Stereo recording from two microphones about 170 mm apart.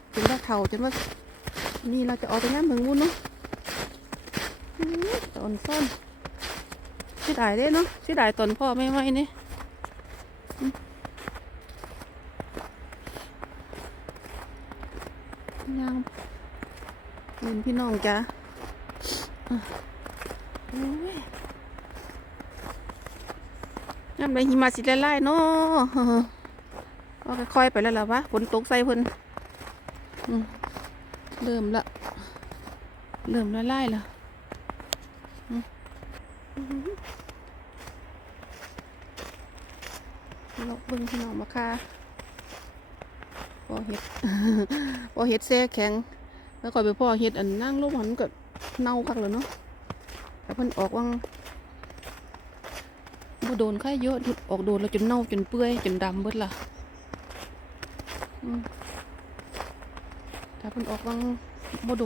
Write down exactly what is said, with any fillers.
เป็นตาเข่าจนว่านี่เราจะออกไปน้ำเมืองวุ้นเนาะตอนซ่อนที่ได้ได้เนาะที่ได้ตอนพ่อไม่ไหวนี่ยังเห็นพี่น้องจ้ะน้ำใบหิมะสิไล่ๆเนาะก็ค่อยๆไปแล้วล่ะวะฝนตกใส่เพิ่นเริ่มละเริ่มไล่ๆแล้วลกบึ้งพี่น้องมาค่ะพอเห็ดพอเห็ดแซ่แข็งแล้วค่อยไปพ่อเห็ดอันนั่งลูกหันก็เน่าคักเลยเนาะแต่เพิ่นออกว่างบ่โดนไข่เยอะออกโดนแล้วจนเน่าจนเปื่อยจนดำเบิดล่ะแต่เพิ่นออกว่างบ่โดน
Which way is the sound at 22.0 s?
15° right (ahead or behind).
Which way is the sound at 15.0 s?
10° right (ahead or behind).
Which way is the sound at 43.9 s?
Centre (ahead or behind).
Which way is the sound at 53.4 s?
Centre (ahead or behind).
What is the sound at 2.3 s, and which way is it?
Speech, 5° right (ahead or behind).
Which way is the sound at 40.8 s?
5° right (ahead or behind).